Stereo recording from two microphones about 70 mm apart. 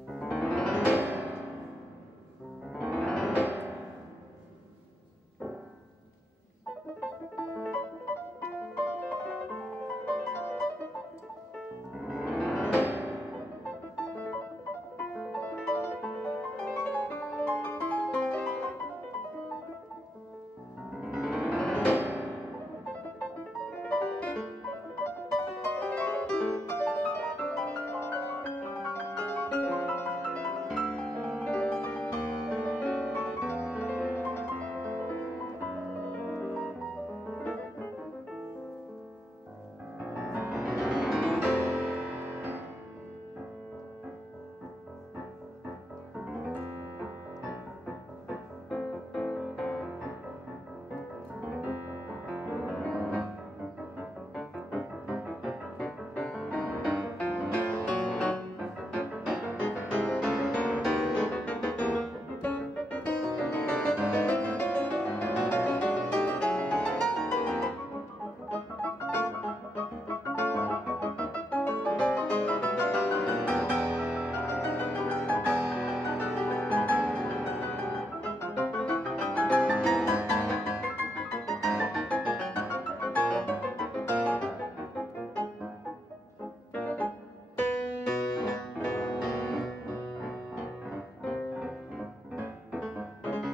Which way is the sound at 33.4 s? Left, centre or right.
Centre.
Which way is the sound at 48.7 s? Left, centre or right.
Centre.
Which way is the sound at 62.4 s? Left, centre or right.
Centre.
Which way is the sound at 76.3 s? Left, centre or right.
Centre.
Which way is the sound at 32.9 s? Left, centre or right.
Centre.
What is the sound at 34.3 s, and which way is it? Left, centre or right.
Music, left.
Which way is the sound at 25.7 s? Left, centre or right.
Left.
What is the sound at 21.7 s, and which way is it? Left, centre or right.
Music, left.